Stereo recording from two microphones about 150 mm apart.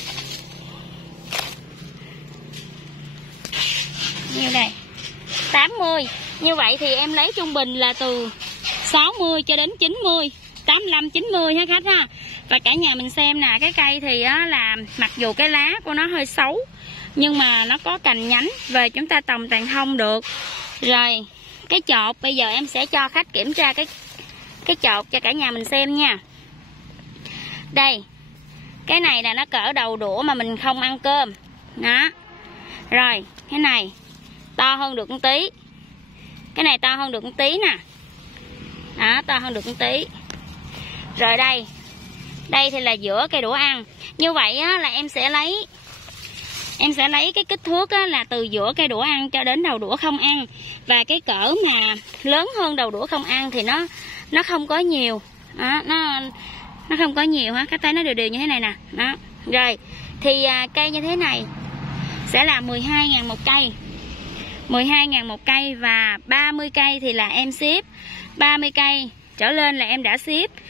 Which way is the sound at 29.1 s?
5° right (ahead or behind).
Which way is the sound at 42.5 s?
Centre (ahead or behind).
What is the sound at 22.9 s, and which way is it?
A woman's voice, 20° right (ahead or behind).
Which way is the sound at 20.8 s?
30° right (ahead or behind).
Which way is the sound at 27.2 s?
25° right (ahead or behind).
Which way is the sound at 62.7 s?
25° right (ahead or behind).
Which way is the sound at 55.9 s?
30° right (ahead or behind).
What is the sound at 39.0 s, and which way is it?
A woman's voice, centre (ahead or behind).